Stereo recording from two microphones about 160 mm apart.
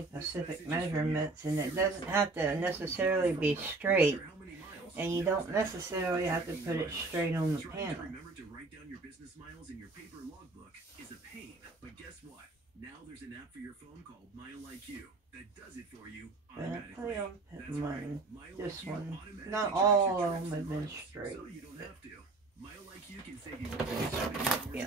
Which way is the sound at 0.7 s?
20° right (ahead or behind).